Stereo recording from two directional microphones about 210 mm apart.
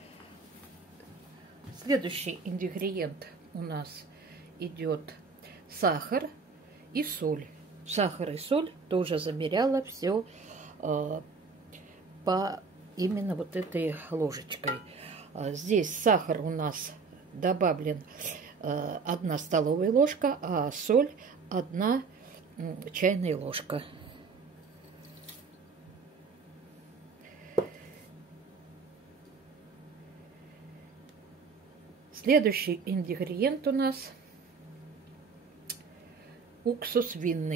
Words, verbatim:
Следующий ингредиент у нас идет сахар и соль. Сахар и соль тоже замеряла все э, по именно вот этой ложечкой. Здесь сахар у нас добавлен э, одна столовая ложка, а соль одна э, чайная ложка. Следующий ингредиент у нас уксус винный.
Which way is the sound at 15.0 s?
30° right (ahead or behind).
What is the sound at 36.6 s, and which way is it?
Speech, 45° right (ahead or behind).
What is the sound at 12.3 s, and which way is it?
Speech, 20° right (ahead or behind).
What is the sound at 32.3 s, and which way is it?
A woman's voice, 45° right (ahead or behind).